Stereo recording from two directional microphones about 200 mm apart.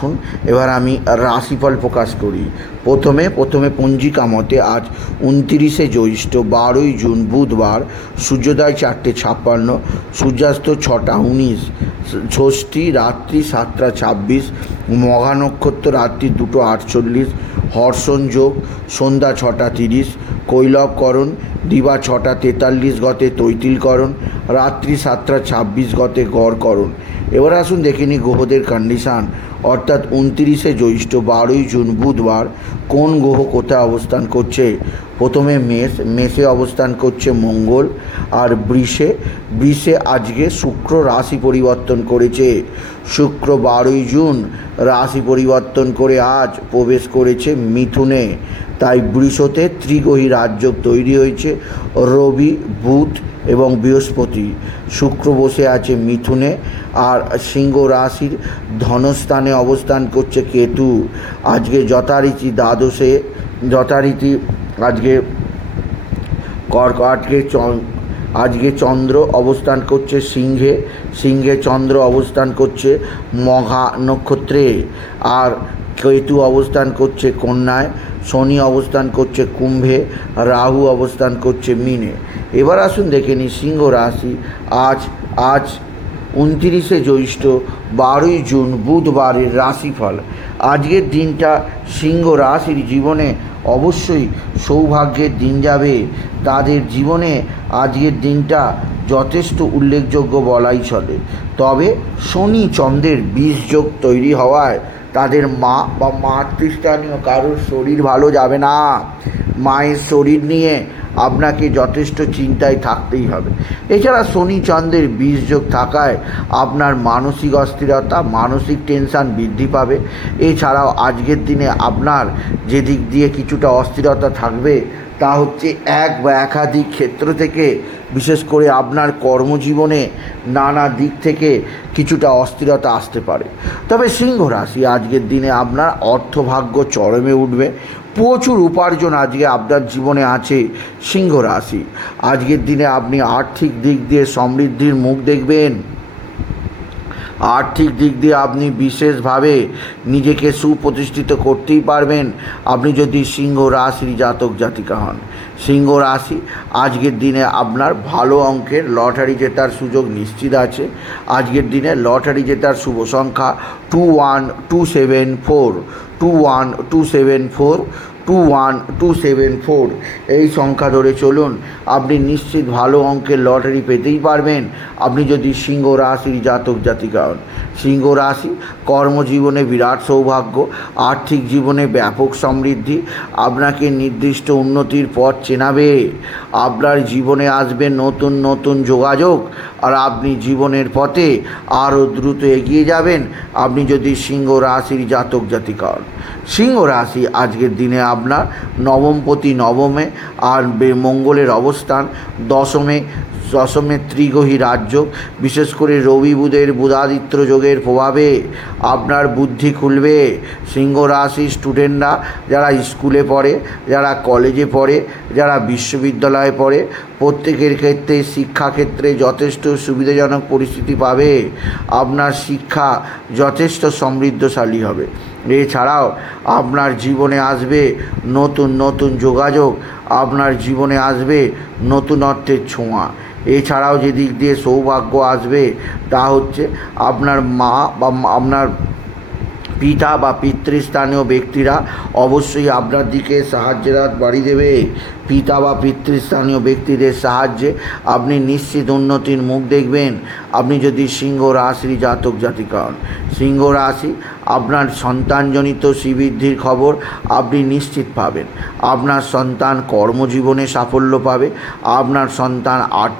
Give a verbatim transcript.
এবার আমি রাশিফল প্রকাশ করি। প্রথমে প্রথমে পঞ্জিকা মতে আজ উনত্রিশে জ্যৈষ্ঠ বারোই জুন বুধবার, সূর্যোদয় চারটে ছাপ্পান্ন, সূর্যাস্ত ছটা উনিশ, ষষ্ঠী রাত্রি সাতটা ছাব্বিশ, মঘা নক্ষত্র রাত্রি দুটো আটচল্লিশ, হর্ষণ যোগ সন্ধ্যা ছটা তিরিশ, কৈলবকরণ দিবা ছটা তেতাল্লিশ গতে তৈতিলকরণ, রাত্রি সাতটা ছাব্বিশ গতে গড়করণ। এবার আসুন দেখে নিই গ্রহদের কন্ডিশান, অর্থাৎ উনত্রিশে জ্যৈষ্ঠ বারোই জুন বুধবার কোন গ্রহ কোথায় অবস্থান করছে। প্রথমে মেষ, মেষে অবস্থান করছে মঙ্গল, আর বৃষে বৃষে আজকে শুক্র রাশি পরিবর্তন করেছে। শুক্র বারোই জুন রাশি পরিবর্তন করে আজ প্রবেশ করেছে মিথুনে, তাই বৃষতে ত্রিগ্রহী রাজযোগ তৈরি হয়েছে। রবি বুধ এবং বৃহস্পতি, শুক্র বসে আছে মিথুনে, আর সিংহ রাশির ধনস্থানে অবস্থান করছে কেতু। আজকে যথারীতি দ্বাদশে যথারীতি আজকে কর্ক আজকে আজকে চন্দ্র অবস্থান করছে সিংহে, সিংহে চন্দ্র অবস্থান করছে মঘা নক্ষত্রে, আর কেতু অবস্থান করছে কন্যায়, শনি অবস্থান করছে কুম্ভে, রাহু অবস্থান করছে মীনে। এবার আসুন দেখে নিই সিংহ রাশি আজ আজ উনত্রিশে জ্যৈষ্ঠ বারোই জুন বুধবারের রাশিফল। আজকের দিনটা সিংহ রাশির জীবনে অবশ্যই সৌভাগ্যের দিন যাবে। তাদের জীবনে আজকের দিনটা যথেষ্ট উল্লেখযোগ্য বলাই চলে। তবে শনি চন্দ্রের বীজযোগ তৈরি হওয়ায় তাদের মা বা মাতৃস্থানীয় কারোর শরীর ভালো যাবে না। মায়ের শরীর নিয়ে আপনাকে যথেষ্ট চিন্তায় থাকতেই হবে। এছাড়া শনি চন্দ্রের বীজযোগ থাকায় আপনার মানসিক অস্থিরতা, মানসিক টেনশান বৃদ্ধি পাবে। এছাড়াও আজকের দিনে আপনার যে দিক দিয়ে কিছুটা অস্থিরতা থাকবে তা হচ্ছে এক বা একাধিক ক্ষেত্র থেকে, বিশেষ করে আপনার কর্মজীবনে নানা দিক থেকে কিছুটা অস্থিরতা আসতে পারে। তবে সিংহ রাশি আজকের দিনে আপনার অর্থভাগ্য চরমে উঠবে, প্রচুর উপার্জন আজকে আপনার জীবনে আছে। সিংহ রাশি আজকের দিনে আপনি আর্থিক দিক দিয়ে সমৃদ্ধির মুখ দেখবেন। আর্থিক দিক দিয়ে আপনি বিশেষভাবে নিজেকে সুপ্রতিষ্ঠিত করতেই পারবেন আপনি যদি সিংহ রাশির জাতক জাতিকা হন। সিংহ রাশি আজকের দিনে আপনার ভালো অঙ্কের লটারি জেতার সুযোগ নিশ্চিত আছে। আজকের দিনে লটারি জেতার শুভ সংখ্যা two one two seven four two one two seven four two one two seven four এই সংখ্যা ধরে চলুন, আপনি নিশ্চিত ভালো অঙ্কের লটারি পেতেই পারবেন আপনি যদি সিংহ রাশির জাতক জাতিকা হন। সিংহ রাশি কর্মজীবনে বিরাট সৌভাগ্য, আর্থিক জীবনে ব্যাপক সমৃদ্ধি, আপনাকে নির্দিষ্ট উন্নতির পথ চেনাবে। আপনার জীবনে আসবে নতুন নতুন যোগাযোগ, আর আপনি জীবনের পথে আরও দ্রুত এগিয়ে যাবেন আপনি যদি সিংহ রাশির জাতক জাতিকা হন। সিংহ রাশি আজকের দিনে আপনার নবমপতি নবমে, আর মঙ্গলের অবস্থান দশমে দশমে ত্রিগ্রহী রাজযোগ, বিশেষ করে রবি বুধের বুধাদিত্য যোগের প্রভাবে আপনার বুদ্ধি খুলবে। সিংহ রাশি স্টুডেন্টরা যারা স্কুলে পড়ে, যারা কলেজে পড়ে, যারা বিশ্ববিদ্যালয়ে পড়ে, প্রত্যেকের ক্ষেত্রে শিক্ষাক্ষেত্রে যথেষ্ট সুবিধাজনক পরিস্থিতি পাবে। আপনার শিক্ষা যথেষ্ট সমৃদ্ধশালী হবে। এছাড়াও আপনার জীবনে আসবে নতুন নতুন যোগাযোগ, আপনার জীবনে আসবে নতুনত্বের ছোঁয়া। এছাড়াও যে দিক দিয়ে সৌভাগ্য আসবে তা হচ্ছে আপনার মা বা আপনার পিতা বা পিতৃস্থানীয় ব্যক্তিরা অবশ্যই আপনার দিকে সাহায্যের হাত বাড়িয়ে দেবে। পিতা বা পিতৃস্থানীয় ব্যক্তিদের সাহায্যে আপনি নিশ্চিত উন্নতির মুখ দেখবেন আপনি যদি সিংহ রাশির জাতক জাতিকা হন। সিংহ রাশি আপনার সন্তানজনিত শ্রীবৃদ্ধির খবর আপনি নিশ্চিত পাবেন। আপনার সন্তান কর্মজীবনে সাফল্য পাবে, আপনার সন্তান আর্থিক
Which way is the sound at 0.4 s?
Centre (ahead or behind).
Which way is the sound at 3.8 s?
35° left (ahead or behind).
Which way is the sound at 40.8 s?
20° left (ahead or behind).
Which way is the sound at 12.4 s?
30° left (ahead or behind).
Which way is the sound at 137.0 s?
25° left (ahead or behind).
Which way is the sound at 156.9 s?
25° left (ahead or behind).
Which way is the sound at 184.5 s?
15° left (ahead or behind).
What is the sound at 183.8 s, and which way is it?
A man's voice, 30° left (ahead or behind).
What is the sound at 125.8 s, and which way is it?
Speech, 20° right (ahead or behind).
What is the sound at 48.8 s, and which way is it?
A man's voice, 15° left (ahead or behind).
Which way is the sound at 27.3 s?
30° left (ahead or behind).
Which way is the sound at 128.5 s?
10° left (ahead or behind).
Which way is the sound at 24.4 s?
25° left (ahead or behind).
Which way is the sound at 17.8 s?
35° left (ahead or behind).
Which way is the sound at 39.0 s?
30° left (ahead or behind).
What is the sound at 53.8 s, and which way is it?
A man's voice, 15° left (ahead or behind).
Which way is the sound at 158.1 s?
5° right (ahead or behind).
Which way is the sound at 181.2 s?
35° left (ahead or behind).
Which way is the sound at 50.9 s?
40° left (ahead or behind).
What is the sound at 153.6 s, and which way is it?
Speech, 10° left (ahead or behind).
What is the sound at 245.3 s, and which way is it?
Speech, 25° right (ahead or behind).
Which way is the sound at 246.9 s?
5° right (ahead or behind).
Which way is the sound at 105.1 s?
15° right (ahead or behind).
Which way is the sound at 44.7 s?
20° left (ahead or behind).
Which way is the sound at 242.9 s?
30° right (ahead or behind).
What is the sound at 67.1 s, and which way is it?
Speech, 10° left (ahead or behind).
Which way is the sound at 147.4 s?
Centre (ahead or behind).